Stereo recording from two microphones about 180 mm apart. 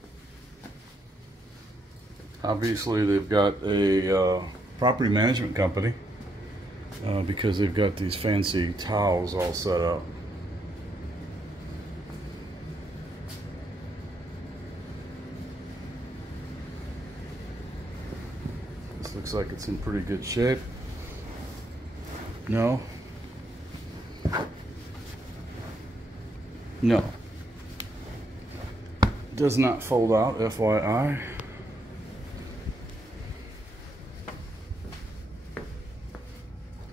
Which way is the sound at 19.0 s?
20° right (ahead or behind).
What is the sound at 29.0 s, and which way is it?
Speech, 15° right (ahead or behind).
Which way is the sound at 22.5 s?
15° right (ahead or behind).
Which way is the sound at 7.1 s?
30° right (ahead or behind).